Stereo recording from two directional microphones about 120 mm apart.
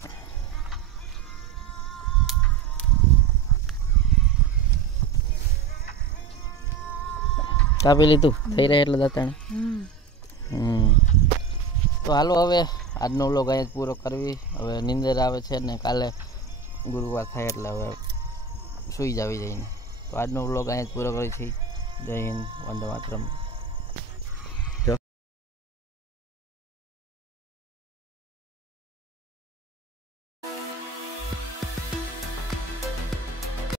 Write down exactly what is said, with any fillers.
કાપી લીધું થઈ રહે એટલે દાંતણ. હમ તો હાલો હવે આજનો વ્લોગ અહીંયા જ પૂરો કરવી. હવે નીંદર આવે છે ને કાલે ગુરુવાર થાય એટલે હવે સુઈ જાવી જઈને. તો આજનો વ્લોગ અહીંયા જ પૂરો કરી છે. જય હિન્દ, વંદે માતરમ.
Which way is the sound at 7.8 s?
35° left (ahead or behind).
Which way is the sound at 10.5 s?
35° left (ahead or behind).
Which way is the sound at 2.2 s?
10° left (ahead or behind).